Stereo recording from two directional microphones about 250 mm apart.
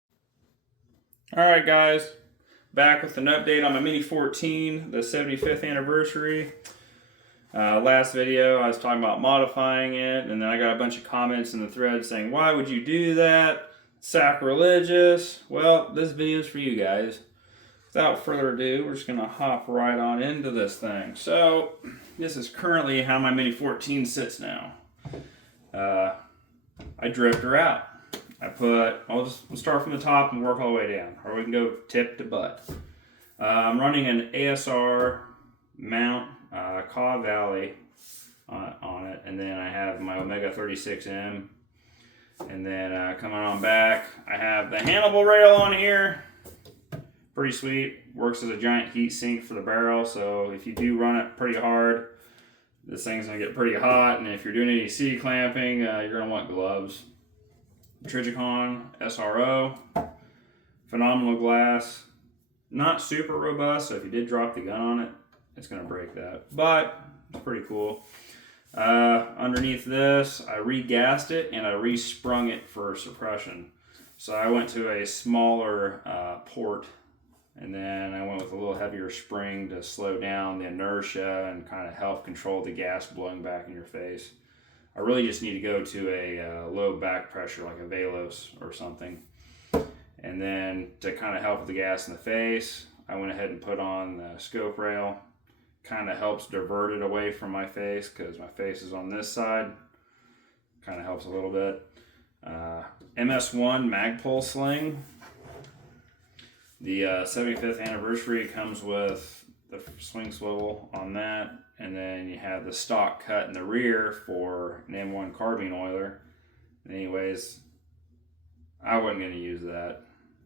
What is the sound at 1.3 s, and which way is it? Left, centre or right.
Speech, right.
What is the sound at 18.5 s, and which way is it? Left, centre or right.
Speech, right.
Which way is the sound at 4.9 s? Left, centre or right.
Right.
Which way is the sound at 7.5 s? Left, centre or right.
Right.